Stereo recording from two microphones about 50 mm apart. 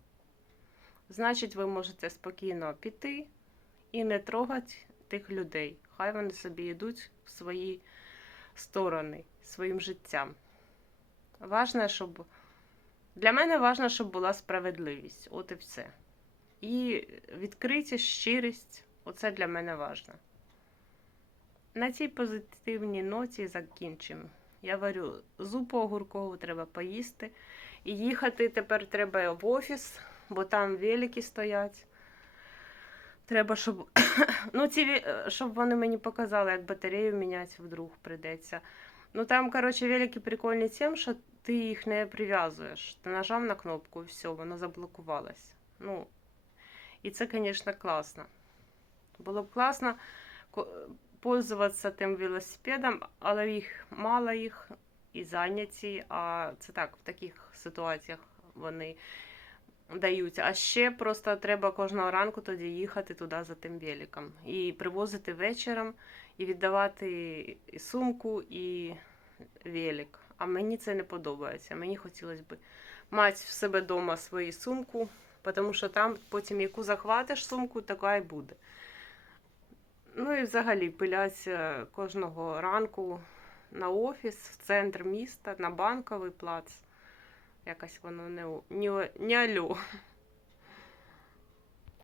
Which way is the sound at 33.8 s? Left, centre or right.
Right.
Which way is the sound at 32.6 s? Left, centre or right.
Right.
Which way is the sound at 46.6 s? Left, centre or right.
Right.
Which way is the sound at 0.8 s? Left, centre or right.
Right.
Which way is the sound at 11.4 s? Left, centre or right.
Right.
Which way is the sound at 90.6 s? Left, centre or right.
Right.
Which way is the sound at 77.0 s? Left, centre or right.
Right.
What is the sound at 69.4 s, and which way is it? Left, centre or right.
Speech, right.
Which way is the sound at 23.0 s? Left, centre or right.
Right.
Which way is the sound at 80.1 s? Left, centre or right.
Right.